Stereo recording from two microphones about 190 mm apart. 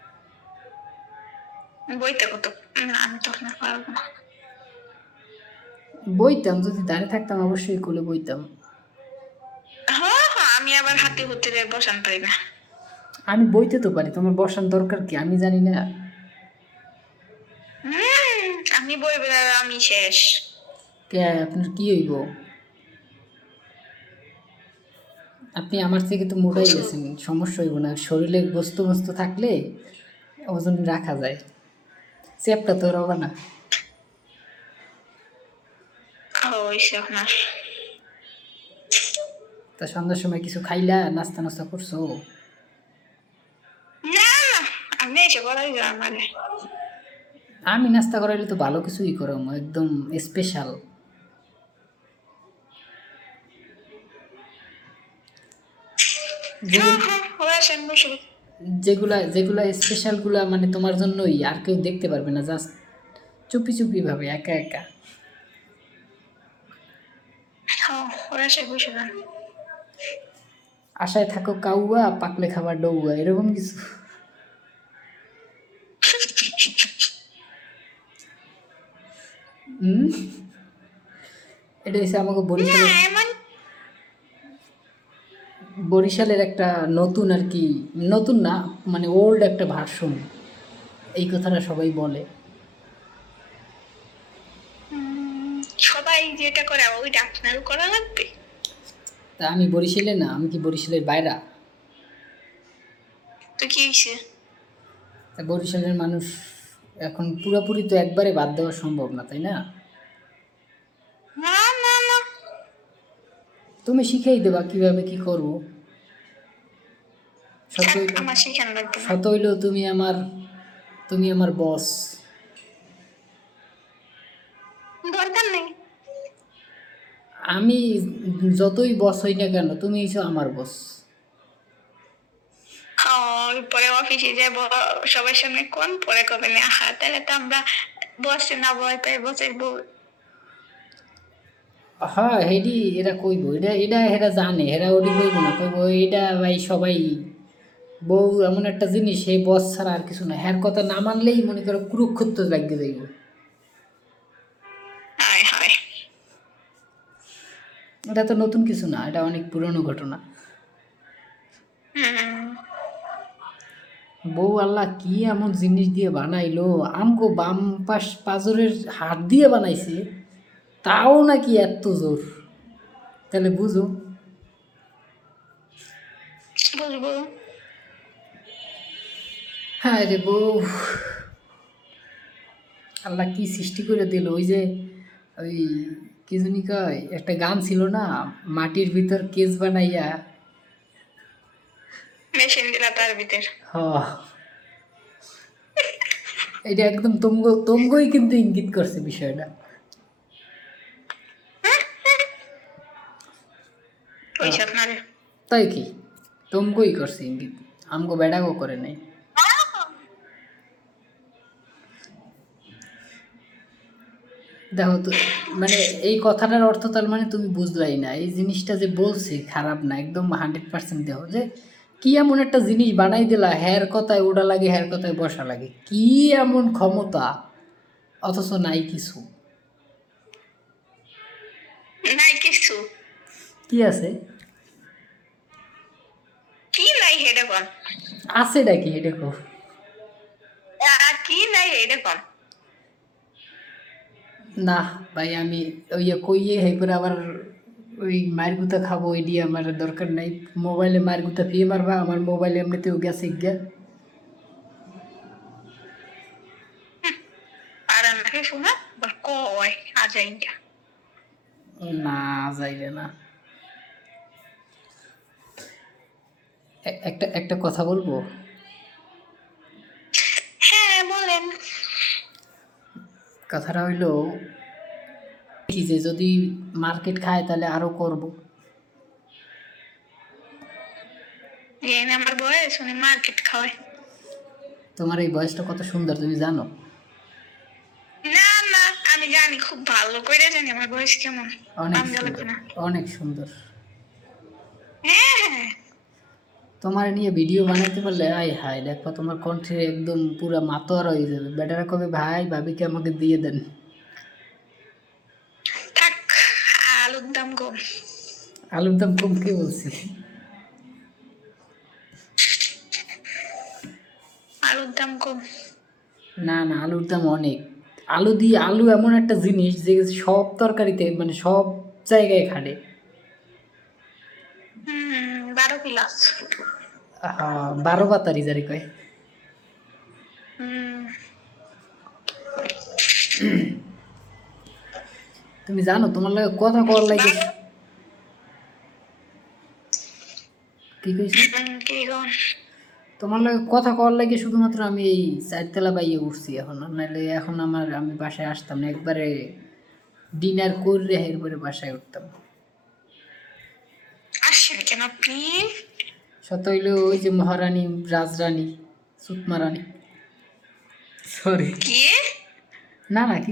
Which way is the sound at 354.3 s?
40° left (ahead or behind).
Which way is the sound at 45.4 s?
35° left (ahead or behind).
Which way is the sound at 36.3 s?
35° left (ahead or behind).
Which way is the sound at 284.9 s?
Centre (ahead or behind).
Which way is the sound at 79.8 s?
10° left (ahead or behind).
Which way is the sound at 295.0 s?
35° left (ahead or behind).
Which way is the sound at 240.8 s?
35° left (ahead or behind).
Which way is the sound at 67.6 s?
35° left (ahead or behind).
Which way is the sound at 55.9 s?
35° left (ahead or behind).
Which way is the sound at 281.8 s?
40° left (ahead or behind).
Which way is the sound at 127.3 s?
5° left (ahead or behind).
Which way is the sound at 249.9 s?
5° left (ahead or behind).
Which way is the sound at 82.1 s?
5° left (ahead or behind).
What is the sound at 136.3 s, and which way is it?
Speech, 35° left (ahead or behind).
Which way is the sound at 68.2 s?
35° left (ahead or behind).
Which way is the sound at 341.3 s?
40° left (ahead or behind).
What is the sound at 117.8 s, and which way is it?
A man's voice, 40° left (ahead or behind).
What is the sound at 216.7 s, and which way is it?
Speech, 25° left (ahead or behind).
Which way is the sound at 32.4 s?
Centre (ahead or behind).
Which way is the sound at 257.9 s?
35° left (ahead or behind).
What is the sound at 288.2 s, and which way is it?
A woman's voice, 35° left (ahead or behind).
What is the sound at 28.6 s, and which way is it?
Speech, 20° right (ahead or behind).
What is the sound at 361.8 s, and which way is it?
A child's voice, 40° left (ahead or behind).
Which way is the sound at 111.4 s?
40° left (ahead or behind).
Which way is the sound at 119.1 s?
Centre (ahead or behind).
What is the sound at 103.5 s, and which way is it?
A woman's voice, 40° left (ahead or behind).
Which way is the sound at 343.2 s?
5° left (ahead or behind).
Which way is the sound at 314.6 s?
35° left (ahead or behind).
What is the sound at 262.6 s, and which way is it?
A man's voice, centre (ahead or behind).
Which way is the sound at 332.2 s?
40° left (ahead or behind).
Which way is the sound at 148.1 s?
5° left (ahead or behind).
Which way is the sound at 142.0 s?
5° left (ahead or behind).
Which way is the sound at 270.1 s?
35° left (ahead or behind).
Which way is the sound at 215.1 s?
40° left (ahead or behind).